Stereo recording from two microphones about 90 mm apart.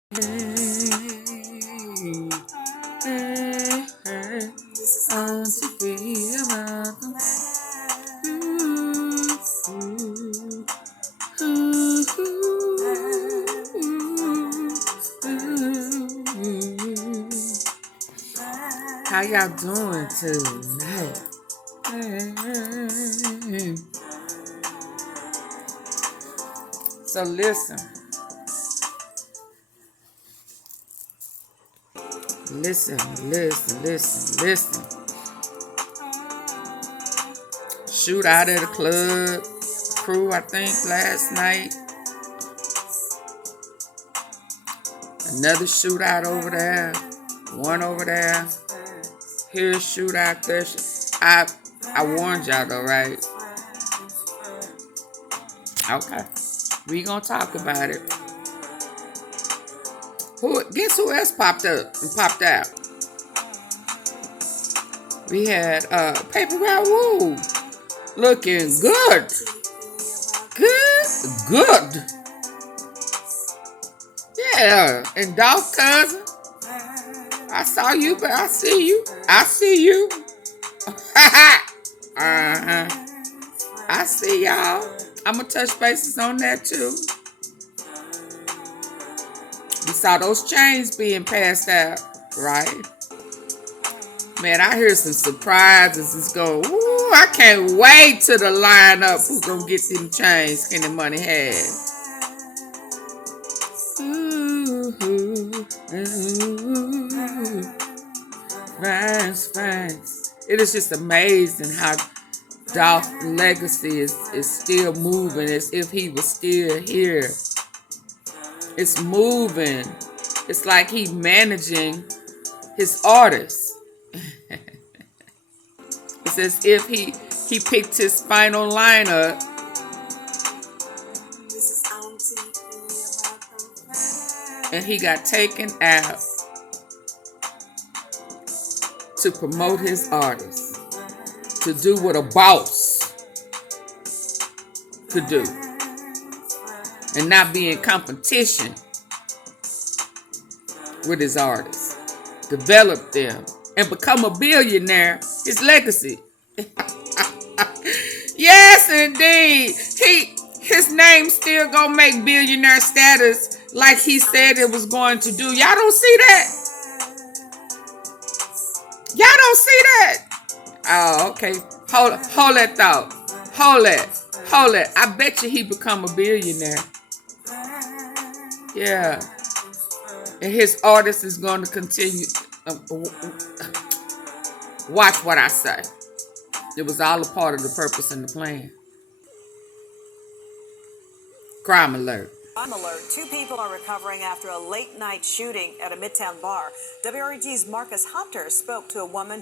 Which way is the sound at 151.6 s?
30° left (ahead or behind).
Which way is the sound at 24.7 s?
35° left (ahead or behind).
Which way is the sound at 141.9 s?
35° left (ahead or behind).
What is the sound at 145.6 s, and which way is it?
Music, 5° left (ahead or behind).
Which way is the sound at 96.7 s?
40° left (ahead or behind).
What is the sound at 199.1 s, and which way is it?
A woman's voice, 40° right (ahead or behind).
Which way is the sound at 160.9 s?
5° left (ahead or behind).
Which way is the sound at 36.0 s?
40° left (ahead or behind).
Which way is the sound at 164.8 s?
5° left (ahead or behind).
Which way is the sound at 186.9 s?
10° left (ahead or behind).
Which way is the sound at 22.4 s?
20° left (ahead or behind).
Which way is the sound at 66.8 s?
50° left (ahead or behind).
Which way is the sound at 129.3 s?
45° left (ahead or behind).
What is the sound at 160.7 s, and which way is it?
Music, 20° left (ahead or behind).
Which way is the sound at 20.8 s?
25° left (ahead or behind).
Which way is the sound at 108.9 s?
30° left (ahead or behind).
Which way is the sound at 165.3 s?
5° left (ahead or behind).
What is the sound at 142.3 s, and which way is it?
Speech, 15° left (ahead or behind).